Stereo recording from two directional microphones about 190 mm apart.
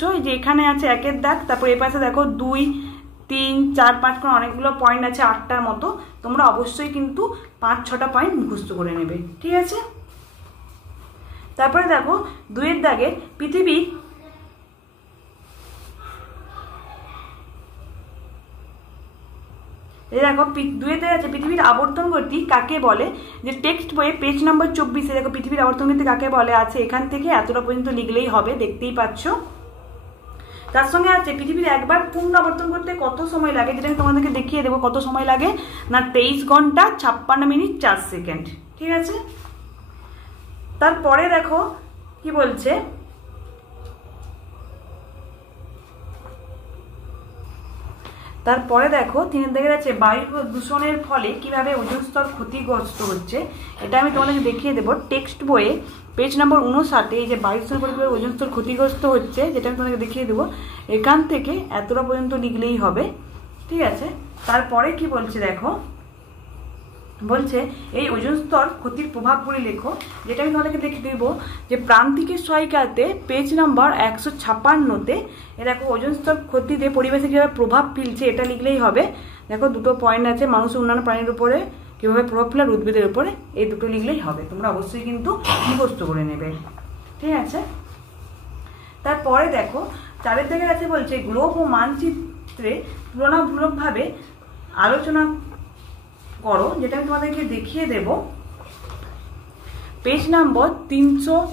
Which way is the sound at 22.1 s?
35° right (ahead or behind).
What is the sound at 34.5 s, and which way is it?
A woman's voice, 35° right (ahead or behind).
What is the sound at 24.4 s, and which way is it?
A woman's voice, 30° right (ahead or behind).